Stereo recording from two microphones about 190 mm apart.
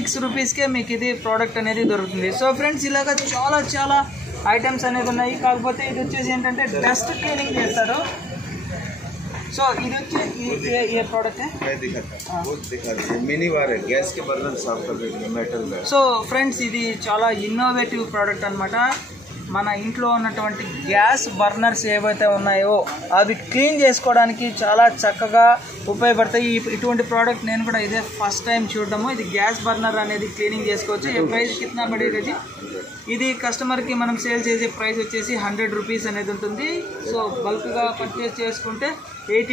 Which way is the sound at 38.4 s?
Centre (ahead or behind).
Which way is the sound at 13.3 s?
65° left (ahead or behind).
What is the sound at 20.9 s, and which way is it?
Speech, centre (ahead or behind).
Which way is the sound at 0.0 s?
Centre (ahead or behind).